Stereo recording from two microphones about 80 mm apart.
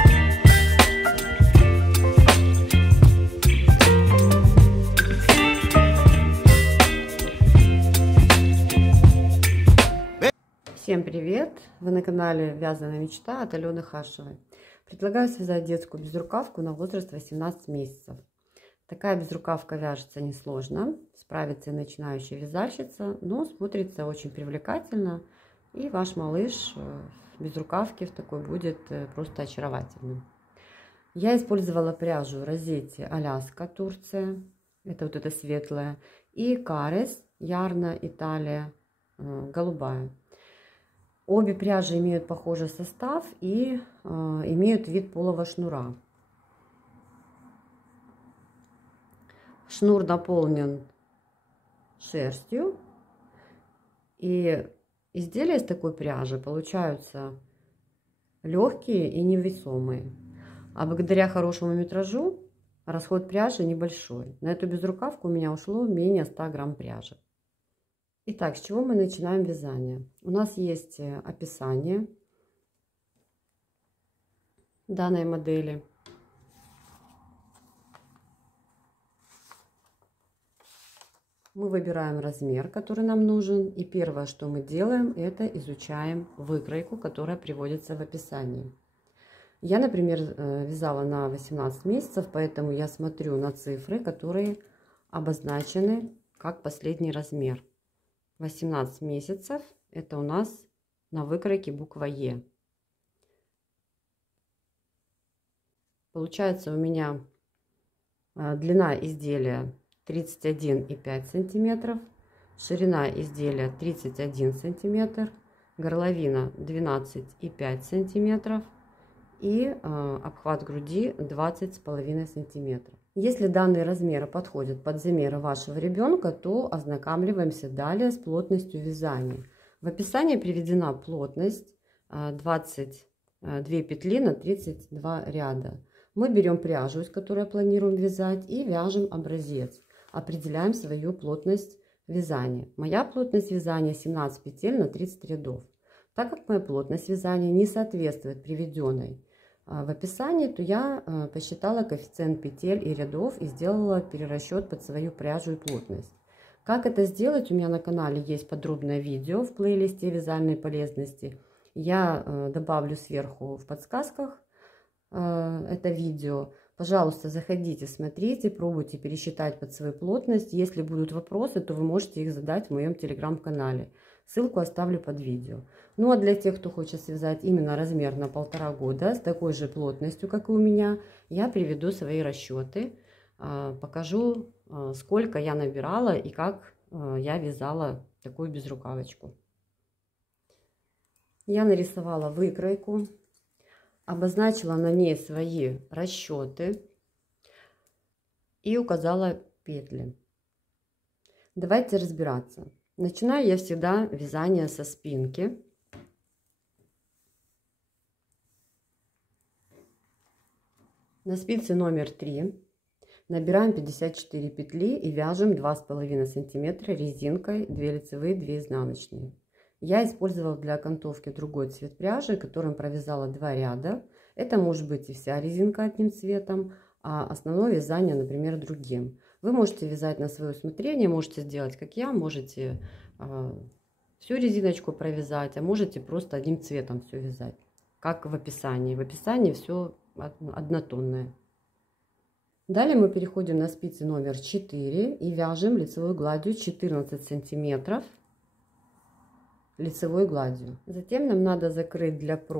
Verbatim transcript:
Всем привет! Вы на канале Вязаная мечта от Алены Хашевой. Предлагаю связать детскую безрукавку на возраст восемнадцать месяцев. Такая безрукавка вяжется несложно, справится и начинающая вязальщица, но смотрится очень привлекательно, и ваш малыш в безрукавке в такой будет просто очаровательным. Я использовала пряжу Розетти Аляска, Турция, это вот эта светлая, и Карес Ярна, Италия, голубая. Обе пряжи имеют похожий состав и э, имеют вид полого шнура. Шнур наполнен шерстью, и изделия из такой пряжи получаются легкие и невесомые. А благодаря хорошему метражу расход пряжи небольшой. На эту безрукавку у меня ушло менее ста грамм пряжи. Итак, с чего мы начинаем вязание? У нас есть описание данной модели. Мы выбираем размер, который нам нужен. И первое, что мы делаем, это изучаем выкройку, которая приводится в описании. Я, например, вязала на восемнадцать месяцев, поэтому я смотрю на цифры, которые обозначены как последний размер. восемнадцать месяцев, это у нас на выкройке буква Е. Получается у меня длина изделия тридцать один и пять сантиметров, ширина изделия тридцать один сантиметр, горловина двенадцать и пять сантиметров и обхват груди двадцать с половиной сантиметров. Если данные размеры подходят под замеры вашего ребенка, то ознакомливаемся далее с плотностью вязания. В описании приведена плотность двадцать две петли на тридцать два ряда. Мы берем пряжу, из которой планируем вязать, и вяжем образец. Определяем свою плотность вязания. Моя плотность вязания семнадцать петель на тридцать рядов. Так как моя плотность вязания не соответствует приведенной в описании, то я посчитала коэффициент петель и рядов и сделала перерасчет под свою пряжу и плотность. Как это сделать, у меня на канале есть подробное видео в плейлисте вязальной полезности. Я добавлю сверху в подсказках это видео. Пожалуйста, заходите, смотрите, пробуйте пересчитать под свою плотность. Если будут вопросы, то вы можете их задать в моем телеграм-канале. Ссылку оставлю под видео. Ну а для тех, кто хочет связать именно размер на полтора года с такой же плотностью, как и у меня, я приведу свои расчеты, покажу, сколько я набирала и как я вязала такую безрукавочку. Я нарисовала выкройку, обозначила на ней свои расчеты и указала петли. Давайте разбираться. Начинаю я всегда вязание со спинки. На спице номер три набираем пятьдесят четыре петли и вяжем два с половиной сантиметра резинкой, две лицевые, две изнаночные. Я использовала для окантовки другой цвет пряжи, которым провязала два ряда. Это может быть и вся резинка одним цветом, а основное вязание, например, другим. Вы можете вязать на свое усмотрение, можете сделать как я, можете э, всю резиночку провязать, а можете просто одним цветом все вязать, как в описании. В описании все однотонное. Далее мы переходим на спицы номер четыре и вяжем лицевой гладью четырнадцать сантиметров лицевой гладью. Затем нам надо закрыть для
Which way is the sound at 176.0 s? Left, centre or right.
Right.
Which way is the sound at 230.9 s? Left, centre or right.
Centre.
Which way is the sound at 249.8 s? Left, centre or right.
Right.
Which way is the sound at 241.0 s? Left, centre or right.
Right.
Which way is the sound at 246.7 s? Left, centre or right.
Right.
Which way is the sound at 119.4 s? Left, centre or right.
Right.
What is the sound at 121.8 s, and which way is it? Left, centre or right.
Speech, right.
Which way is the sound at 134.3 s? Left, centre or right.
Right.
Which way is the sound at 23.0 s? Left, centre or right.
Right.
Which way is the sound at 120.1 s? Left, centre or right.
Centre.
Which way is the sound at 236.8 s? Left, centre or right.
Right.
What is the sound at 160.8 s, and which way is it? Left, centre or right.
Speech, right.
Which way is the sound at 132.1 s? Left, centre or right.
Centre.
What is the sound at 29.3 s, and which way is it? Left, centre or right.
Speech, centre.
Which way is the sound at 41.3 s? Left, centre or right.
Right.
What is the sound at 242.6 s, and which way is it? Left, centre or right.
Speech, right.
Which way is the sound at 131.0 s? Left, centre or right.
Right.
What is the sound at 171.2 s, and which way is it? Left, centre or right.
Speech, right.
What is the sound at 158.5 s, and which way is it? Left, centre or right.
Speech, centre.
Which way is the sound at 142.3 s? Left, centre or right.
Right.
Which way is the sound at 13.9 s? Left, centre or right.
Right.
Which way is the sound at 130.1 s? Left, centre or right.
Centre.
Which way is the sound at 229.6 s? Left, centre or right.
Right.